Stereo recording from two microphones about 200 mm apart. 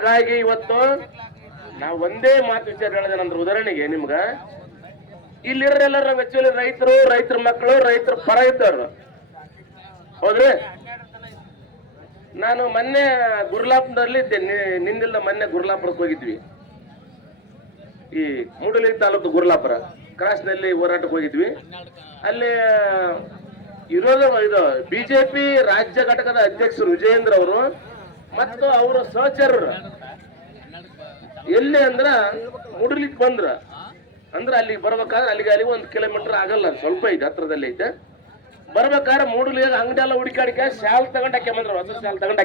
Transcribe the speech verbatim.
ಹಾಗಾಗಿ ಇವತ್ತು ನಾವು ಒಂದೇ ಮಾತು ವಿಚಾರ ಹೇಳಿದೆ. ನಂತರ ಉದಾಹರಣೆಗೆ ನಿಮ್ಗ ಇಲ್ಲಿರೋರೆಲ್ಲರ ವೆಚ್ಚಲಿ ರೈತರು, ರೈತರ ಮಕ್ಕಳು, ರೈತರ ಪರ ಇದ್ದವ್ರು ಹೌದ್ರಿ. ನಾನು ಮೊನ್ನೆ ಗುರ್ಲಾಪುರದಲ್ಲಿ ಇದ್ದೆ, ನಿನ್ನಿಲ್ಲ ಮೊನ್ನೆ ಗುರ್ಲಾಪುರಕ್ಕೆ ಹೋಗಿದ್ವಿ. ಈ ಮೂಡಲಗಿ ತಾಲೂಕು ಗುರ್ಲಾಪುರ ಕ್ರಾಸ್ನಲ್ಲಿ ಹೋರಾಟಕ್ಕೆ ಹೋಗಿದ್ವಿ. ಅಲ್ಲಿ ಇರೋದು ಇದು ಬಿಜೆಪಿ ರಾಜ್ಯ ಘಟಕದ ಅಧ್ಯಕ್ಷರು ವಿಜಯೇಂದ್ರ ಅವರು ಮತ್ತು ಅವರ ಸಹಚರರು ಎಲ್ಲಿ ಅಂದ್ರ ಮೂಡಲಿಕ್ಕೆ ಬಂದ್ರ ಅಂದ್ರೆ ಅಲ್ಲಿ ಬರ್ಬೇಕಾದ್ರೆ ಅಲ್ಲಿಗೆ ಅಲ್ಲಿಗೆ ಒಂದು ಕಿಲೋಮೀಟರ್ ಆಗಲ್ಲ, ಸ್ವಲ್ಪ ಐತೆ, ಹತ್ರದಲ್ಲಿ ಐತೆ. ಬರ್ಬೇಕಾದ್ರೆ ಮೂಡಲಿಗೆ ಅಂಗಡಿ ಎಲ್ಲ ಹುಡುಕಾಡಿಕ ಶಾಲ್ ತಗೊಂಡಾಕೆ ಬಂದ್ರ, ಹೊಸ ಶಾಲ್ ತಗೊಂಡ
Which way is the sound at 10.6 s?
20° right (ahead or behind).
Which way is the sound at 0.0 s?
55° left (ahead or behind).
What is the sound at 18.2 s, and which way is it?
A man's voice, 65° left (ahead or behind).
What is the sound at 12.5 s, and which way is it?
A man's voice, 50° left (ahead or behind).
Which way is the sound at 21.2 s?
65° left (ahead or behind).